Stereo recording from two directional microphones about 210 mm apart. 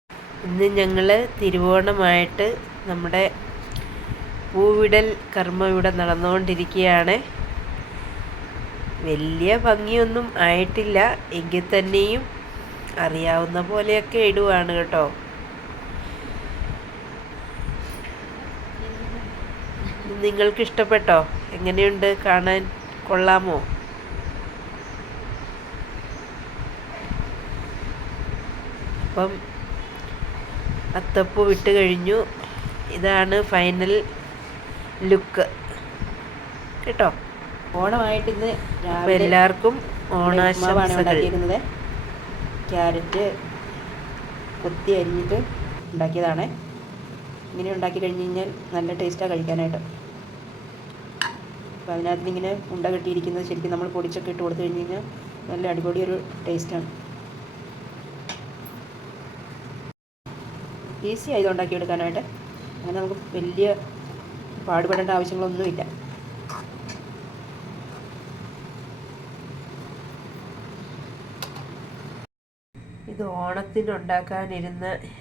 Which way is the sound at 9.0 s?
Centre (ahead or behind).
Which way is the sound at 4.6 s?
30° right (ahead or behind).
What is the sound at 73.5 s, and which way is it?
Speech, centre (ahead or behind).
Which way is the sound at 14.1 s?
Centre (ahead or behind).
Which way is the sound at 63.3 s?
5° right (ahead or behind).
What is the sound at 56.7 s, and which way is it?
Speech, 5° right (ahead or behind).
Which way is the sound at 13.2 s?
35° right (ahead or behind).